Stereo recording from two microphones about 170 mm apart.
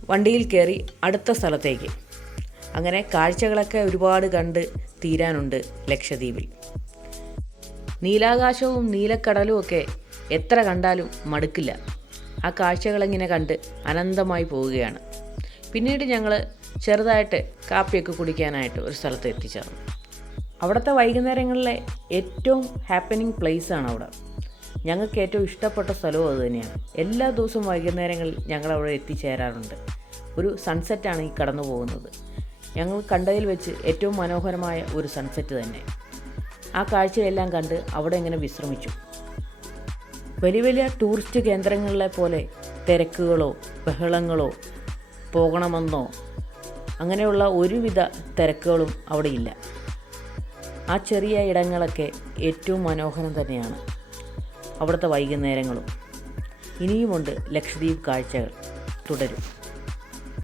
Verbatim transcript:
വണ്ടിയിൽ കയറി അടുത്ത സ്ഥലത്തേക്ക്. അങ്ങനെ കാഴ്ചകളൊക്കെ ഒരുപാട് കണ്ട് തീരാനുണ്ട് ലക്ഷദ്വീപിൽ. നീലാകാശവും നീലക്കടലും ഒക്കെ എത്ര കണ്ടാലും മടുക്കില്ല. ആ കാഴ്ചകളിങ്ങനെ കണ്ട് അനന്തമായി പോവുകയാണ്. പിന്നീട് ഞങ്ങൾ ചെറുതായിട്ട് കാപ്പിയൊക്കെ കുടിക്കാനായിട്ട് ഒരു സ്ഥലത്ത് എത്തിച്ചേർന്നു. അവിടുത്തെ വൈകുന്നേരങ്ങളിലെ ഏറ്റവും ഹാപ്പനിങ് പ്ലേസാണ് അവിടെ. ഞങ്ങൾക്ക് ഏറ്റവും ഇഷ്ടപ്പെട്ട സ്ഥലവും അത് തന്നെയാണ്. എല്ലാ ദിവസവും വൈകുന്നേരങ്ങളിൽ ഞങ്ങളവിടെ എത്തിച്ചേരാറുണ്ട്. ഒരു സൺസെറ്റാണ് ഈ കടന്നു പോകുന്നത്. ഞങ്ങൾ കണ്ടതിൽ വെച്ച് ഏറ്റവും മനോഹരമായ ഒരു സൺസെറ്റ് തന്നെ. ആ കാഴ്ചയെല്ലാം കണ്ട് അവിടെ ഇങ്ങനെ വിശ്രമിച്ചു. വലിയ വലിയ ടൂറിസ്റ്റ് കേന്ദ്രങ്ങളിലെ പോലെ തിരക്കുകളോ ബഹളങ്ങളോ പോകണമെന്നോ അങ്ങനെയുള്ള ഒരുവിധ തിരക്കുകളും അവിടെയില്ല. ആ ചെറിയ ഇടങ്ങളൊക്കെ ഏറ്റവും മനോഹരം തന്നെയാണ്. അവിടുത്തെ വൈകുന്നേരങ്ങളും. ഇനിയുമുണ്ട് ലക്ഷദ്വീപ് കാഴ്ചകൾ. തുടരും.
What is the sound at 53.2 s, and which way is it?
Speech, 15° right (ahead or behind).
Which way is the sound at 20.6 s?
10° right (ahead or behind).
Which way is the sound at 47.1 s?
5° right (ahead or behind).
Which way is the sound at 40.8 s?
5° right (ahead or behind).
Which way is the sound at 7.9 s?
5° right (ahead or behind).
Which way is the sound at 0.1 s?
5° right (ahead or behind).